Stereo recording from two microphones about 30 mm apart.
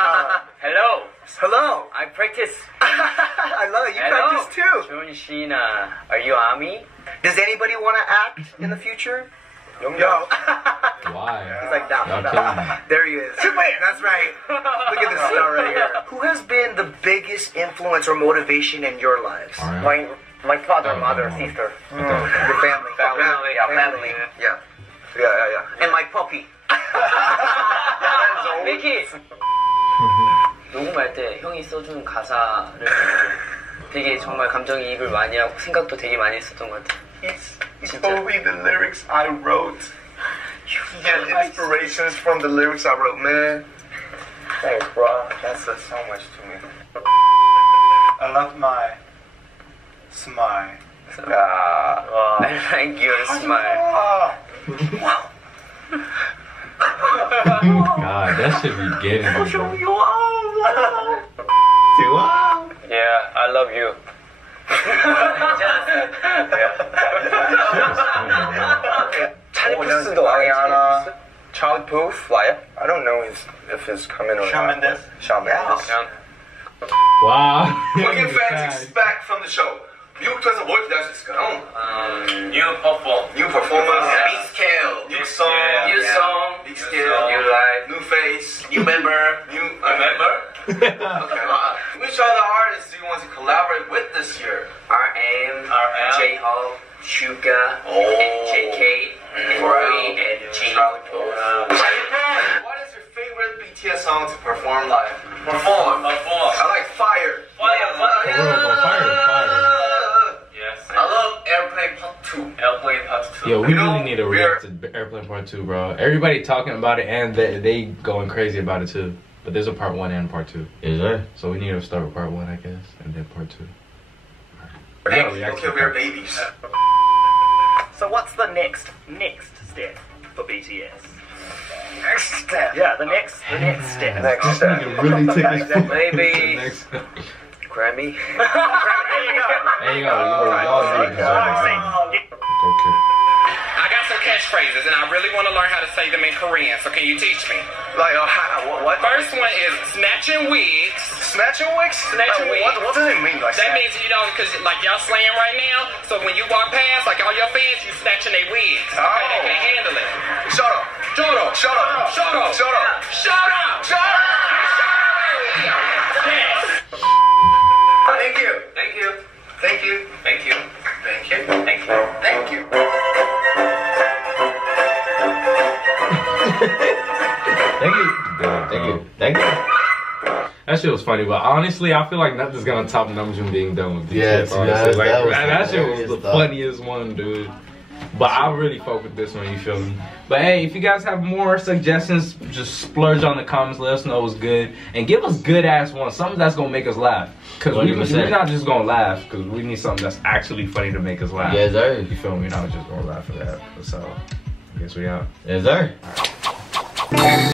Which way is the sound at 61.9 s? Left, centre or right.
Centre.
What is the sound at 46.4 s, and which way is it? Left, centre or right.
Alarm clock, right.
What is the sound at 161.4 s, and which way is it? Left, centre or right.
Music, right.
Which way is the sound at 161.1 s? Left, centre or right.
Right.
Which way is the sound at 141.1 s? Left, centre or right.
Right.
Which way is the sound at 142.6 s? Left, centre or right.
Right.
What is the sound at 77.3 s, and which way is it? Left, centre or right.
Speech, centre.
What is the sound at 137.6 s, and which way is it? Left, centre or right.
Speech, centre.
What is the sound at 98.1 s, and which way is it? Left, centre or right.
Music, right.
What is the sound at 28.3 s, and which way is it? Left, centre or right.
Chuckle, right.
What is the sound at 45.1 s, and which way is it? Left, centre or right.
Speech, right.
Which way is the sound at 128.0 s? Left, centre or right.
Right.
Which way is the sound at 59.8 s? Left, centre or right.
Right.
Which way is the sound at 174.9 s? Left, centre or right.
Centre.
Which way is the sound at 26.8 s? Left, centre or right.
Right.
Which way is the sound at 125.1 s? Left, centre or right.
Right.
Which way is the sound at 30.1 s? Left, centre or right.
Centre.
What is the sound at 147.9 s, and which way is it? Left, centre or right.
A man's voice, right.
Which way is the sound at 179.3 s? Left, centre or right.
Right.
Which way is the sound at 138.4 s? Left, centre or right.
Right.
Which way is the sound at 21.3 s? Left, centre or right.
Right.